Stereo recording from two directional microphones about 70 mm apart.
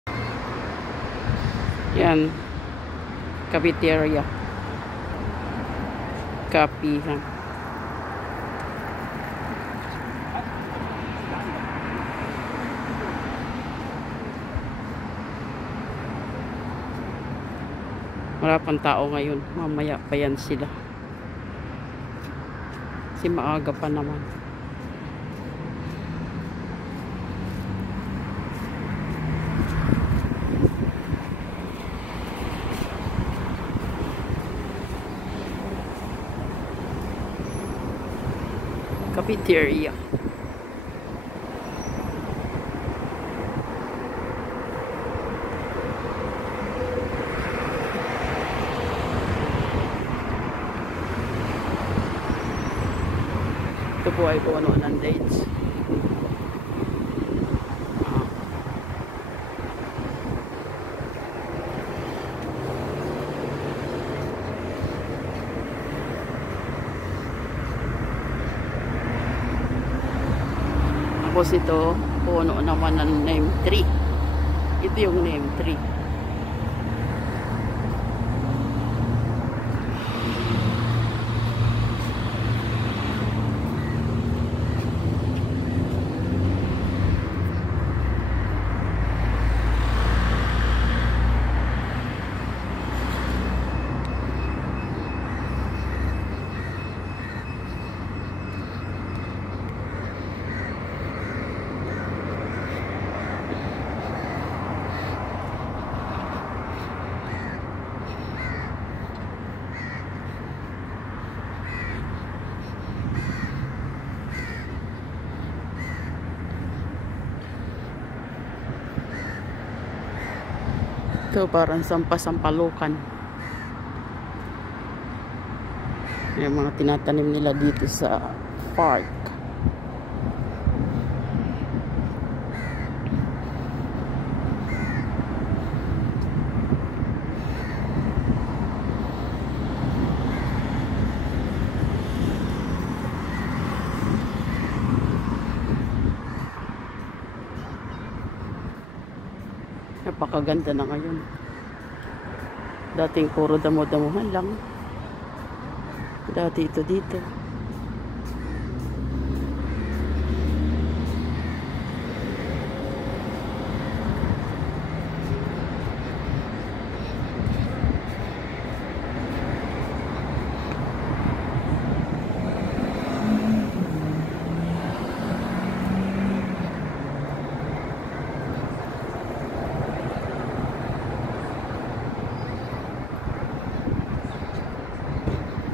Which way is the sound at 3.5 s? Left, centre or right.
Centre.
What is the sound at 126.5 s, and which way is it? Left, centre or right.
Speech, right.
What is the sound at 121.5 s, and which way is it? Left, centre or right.
Speech, right.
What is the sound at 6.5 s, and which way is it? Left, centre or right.
Speech, centre.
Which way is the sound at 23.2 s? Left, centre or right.
Centre.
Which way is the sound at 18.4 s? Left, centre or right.
Centre.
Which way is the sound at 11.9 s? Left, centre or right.
Centre.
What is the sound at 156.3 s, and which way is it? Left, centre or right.
Speech, right.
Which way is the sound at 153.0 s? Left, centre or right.
Right.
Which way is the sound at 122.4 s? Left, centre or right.
Centre.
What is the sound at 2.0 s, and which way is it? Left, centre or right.
Speech, centre.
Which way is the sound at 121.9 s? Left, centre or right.
Right.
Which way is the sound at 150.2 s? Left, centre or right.
Right.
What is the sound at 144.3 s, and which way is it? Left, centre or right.
Vehicle, centre.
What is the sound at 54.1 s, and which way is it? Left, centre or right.
Speech, right.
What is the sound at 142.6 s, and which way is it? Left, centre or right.
Vehicle, centre.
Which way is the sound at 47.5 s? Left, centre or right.
Right.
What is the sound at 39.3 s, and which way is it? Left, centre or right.
Speech, centre.